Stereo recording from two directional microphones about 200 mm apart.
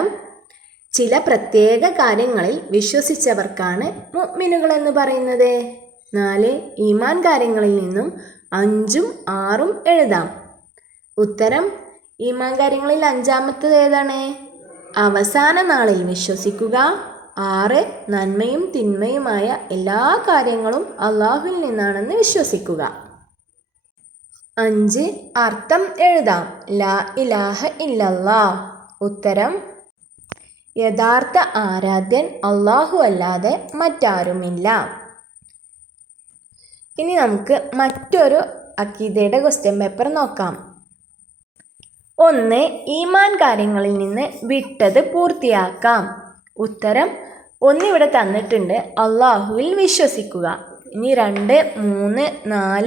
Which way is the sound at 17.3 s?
20° right (ahead or behind).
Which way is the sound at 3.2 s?
15° right (ahead or behind).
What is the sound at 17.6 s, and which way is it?
A woman's voice, 20° right (ahead or behind).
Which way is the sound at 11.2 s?
20° right (ahead or behind).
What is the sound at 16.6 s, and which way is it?
Child singing, 20° right (ahead or behind).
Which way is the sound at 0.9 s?
20° right (ahead or behind).